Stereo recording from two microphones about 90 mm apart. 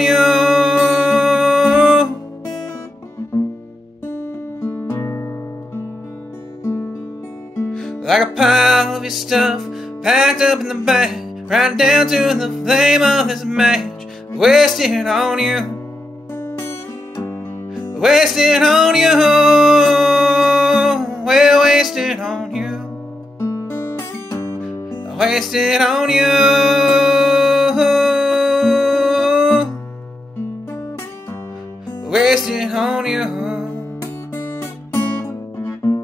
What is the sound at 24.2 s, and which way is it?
Music, 40° left (ahead or behind).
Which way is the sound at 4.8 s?
35° left (ahead or behind).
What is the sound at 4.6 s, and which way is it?
Music, 20° left (ahead or behind).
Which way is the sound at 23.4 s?
30° left (ahead or behind).